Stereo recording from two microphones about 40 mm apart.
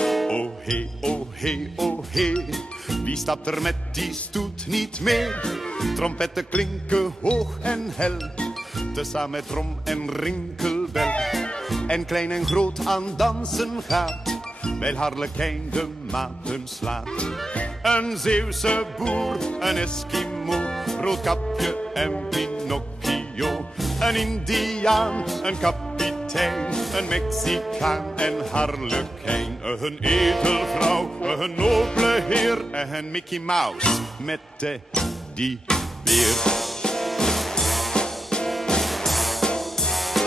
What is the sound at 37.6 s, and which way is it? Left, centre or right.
Music, centre.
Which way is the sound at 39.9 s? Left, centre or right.
Centre.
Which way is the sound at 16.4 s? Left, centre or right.
Centre.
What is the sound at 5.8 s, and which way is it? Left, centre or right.
Speech, centre.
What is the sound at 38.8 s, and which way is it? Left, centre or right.
Music, centre.